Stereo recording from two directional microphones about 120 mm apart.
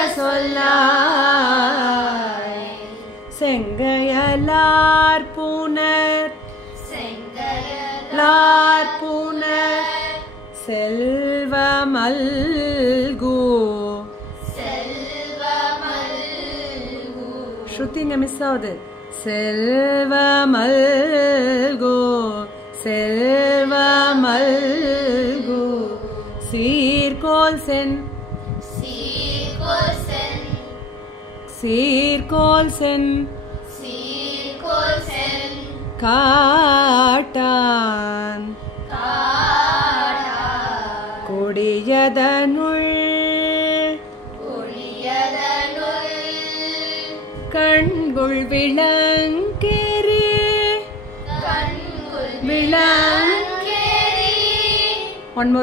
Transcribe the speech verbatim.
சொல்லாய் செங்கையலார் புனர் செங்கையலார் புனர் செல்வமல்கு செல்வமல்கு ஸ்ருதி இங்க மிஸ் ஆகுது செல்வமல்கு செல்வமல்கு சீர்கோல் சென் சீர்கோல் சென் சீர்கோல் சென் சீர்கோல் சென் காட்டான் காட்டான் கொடியதனுள் கொடியதனுள் கண்குள் விளங்கெரி கண்குள் விளங்கெரி one more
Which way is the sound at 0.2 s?
15° left (ahead or behind).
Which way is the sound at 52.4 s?
25° left (ahead or behind).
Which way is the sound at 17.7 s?
15° left (ahead or behind).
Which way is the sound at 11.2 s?
20° left (ahead or behind).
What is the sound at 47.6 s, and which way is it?
Music, 40° left (ahead or behind).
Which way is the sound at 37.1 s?
40° left (ahead or behind).